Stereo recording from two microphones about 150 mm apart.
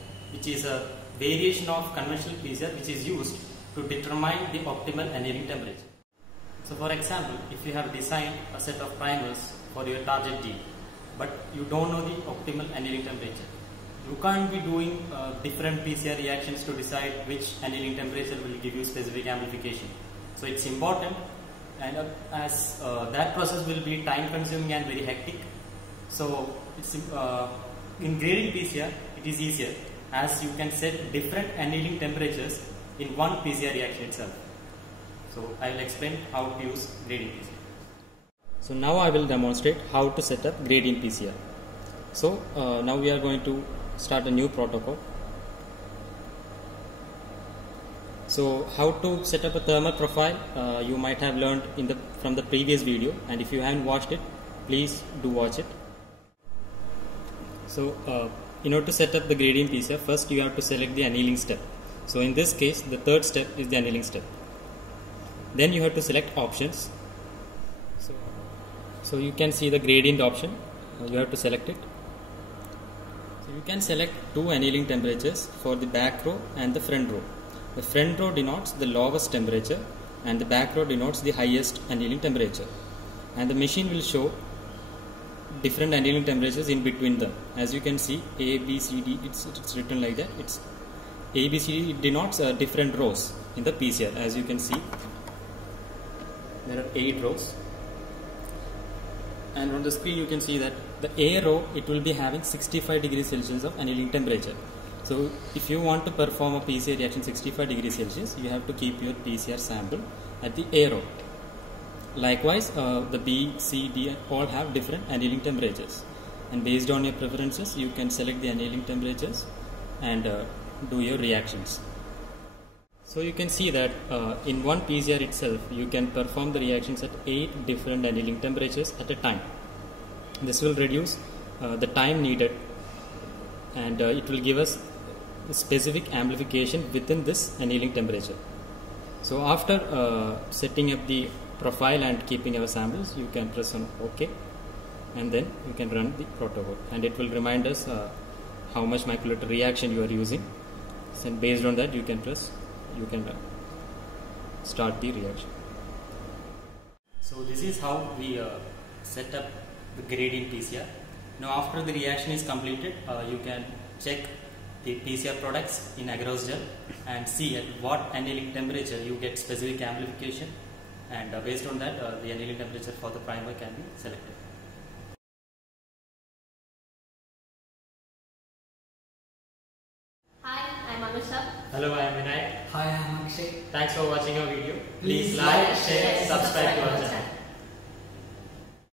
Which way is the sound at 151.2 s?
40° left (ahead or behind).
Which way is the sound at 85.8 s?
40° left (ahead or behind).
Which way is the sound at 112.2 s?
45° left (ahead or behind).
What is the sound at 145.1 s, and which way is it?
A man's voice, 45° left (ahead or behind).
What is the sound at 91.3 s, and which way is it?
Speech, 45° left (ahead or behind).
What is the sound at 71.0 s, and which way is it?
A man's voice, 45° left (ahead or behind).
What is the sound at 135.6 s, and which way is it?
Speech, 45° left (ahead or behind).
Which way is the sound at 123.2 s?
45° left (ahead or behind).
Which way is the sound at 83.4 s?
40° left (ahead or behind).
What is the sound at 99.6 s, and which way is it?
A man's voice, 30° left (ahead or behind).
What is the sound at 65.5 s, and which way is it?
Speech, 55° left (ahead or behind).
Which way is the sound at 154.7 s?
40° left (ahead or behind).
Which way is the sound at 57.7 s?
55° left (ahead or behind).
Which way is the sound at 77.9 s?
45° left (ahead or behind).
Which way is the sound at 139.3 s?
45° left (ahead or behind).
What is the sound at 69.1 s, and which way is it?
Speech, 45° left (ahead or behind).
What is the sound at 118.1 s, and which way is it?
Speech, 45° left (ahead or behind).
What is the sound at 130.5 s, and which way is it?
Speech, 45° left (ahead or behind).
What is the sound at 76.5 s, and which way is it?
A man's voice, 45° left (ahead or behind).